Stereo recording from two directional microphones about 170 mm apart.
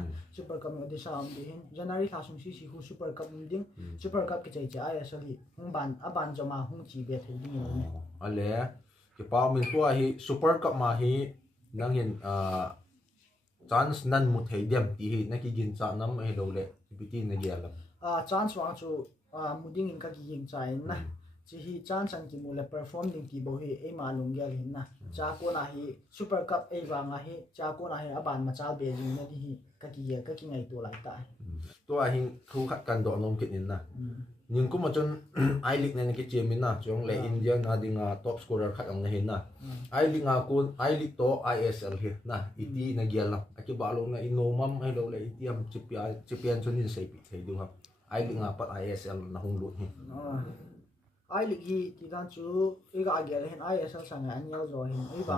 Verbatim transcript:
Super Cup no disa am di hin January thasung si si hu Super Cup ding Super Cup ke chai chai asali hung ban aban jama hung chi be thei ding ne ale ke pa min tua hi Super Cup ma hi nang hin a chance nan mu thei dem ti hi na ki gin cha nam he lo le biti na gel a chance wa chu a muding in ka ki gin chai na chi hi chance an ki mu le perform ding ti bo hi e ma lung gel hin na cha ko na hi Super Cup e wa nga hi cha ko na hi aban ma cha be jing na di hi ka ki ye ka ki ngai to lai ta to a hin khu khat kan do nom kit nin na ning ku ma chon I League na ki chemin na chong le India na dinga top scorer khat ang na hin na I League nga ku I League to I S L hi na iti na gel na aki ba lo na inomam ai lo le iti am champion champion chon din sai pi thai du ha I League nga pat I S L na hung lut hi I League hi ti dan chu e ga gel hin I S L sang an yau zo hin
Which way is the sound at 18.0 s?
25° left (ahead or behind).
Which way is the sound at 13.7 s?
Centre (ahead or behind).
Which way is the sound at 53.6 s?
25° left (ahead or behind).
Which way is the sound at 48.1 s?
Centre (ahead or behind).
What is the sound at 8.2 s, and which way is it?
Speech, 5° right (ahead or behind).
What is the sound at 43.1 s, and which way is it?
Speech, centre (ahead or behind).